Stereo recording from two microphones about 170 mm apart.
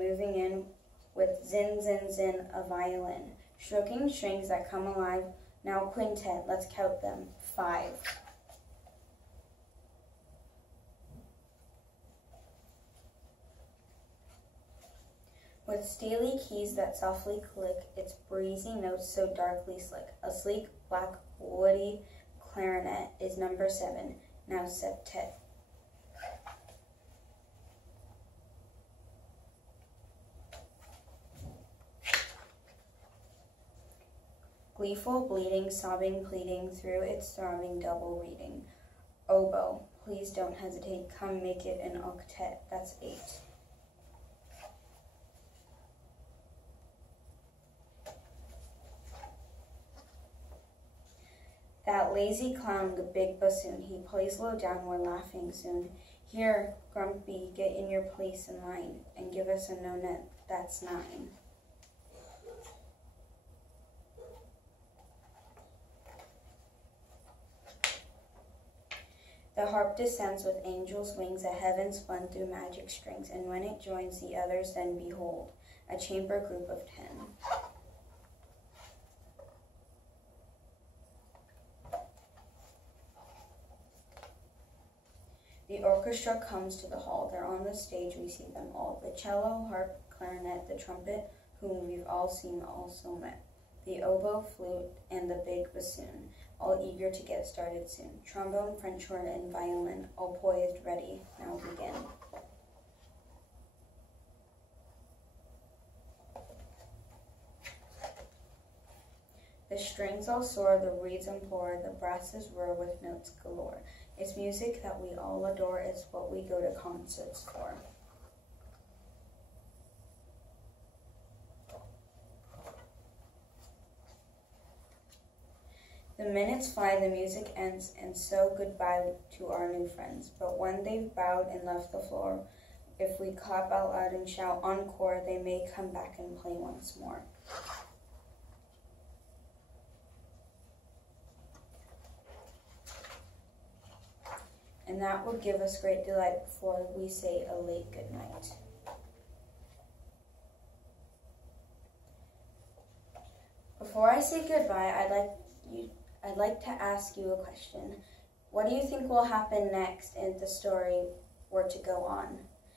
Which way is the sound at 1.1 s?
5° right (ahead or behind).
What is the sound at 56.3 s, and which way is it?
Speech, 5° right (ahead or behind).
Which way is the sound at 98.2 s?
5° right (ahead or behind).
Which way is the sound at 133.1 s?
5° right (ahead or behind).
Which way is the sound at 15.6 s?
Centre (ahead or behind).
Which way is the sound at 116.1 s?
Centre (ahead or behind).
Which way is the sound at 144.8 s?
Centre (ahead or behind).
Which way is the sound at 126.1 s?
Centre (ahead or behind).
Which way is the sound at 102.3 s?
Centre (ahead or behind).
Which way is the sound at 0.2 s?
Centre (ahead or behind).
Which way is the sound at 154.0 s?
5° right (ahead or behind).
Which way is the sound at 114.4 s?
5° right (ahead or behind).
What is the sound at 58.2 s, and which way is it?
A woman's voice, 5° right (ahead or behind).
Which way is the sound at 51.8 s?
5° right (ahead or behind).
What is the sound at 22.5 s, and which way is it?
Speech, 5° right (ahead or behind).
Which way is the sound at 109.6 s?
5° right (ahead or behind).